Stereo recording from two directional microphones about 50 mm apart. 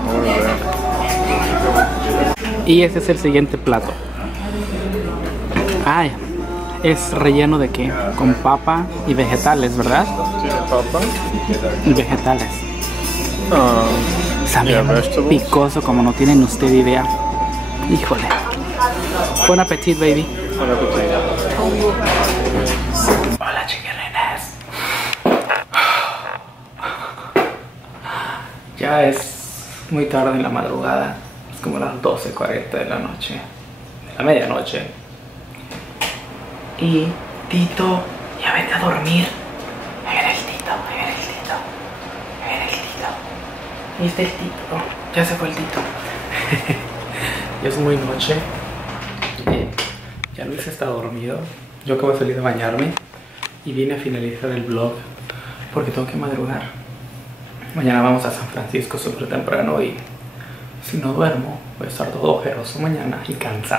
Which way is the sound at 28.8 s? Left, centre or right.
Centre.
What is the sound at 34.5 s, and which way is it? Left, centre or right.
Speech, centre.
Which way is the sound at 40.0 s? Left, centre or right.
Right.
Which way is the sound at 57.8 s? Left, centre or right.
Centre.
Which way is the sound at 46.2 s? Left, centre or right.
Centre.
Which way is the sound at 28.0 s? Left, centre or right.
Centre.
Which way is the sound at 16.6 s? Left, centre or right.
Centre.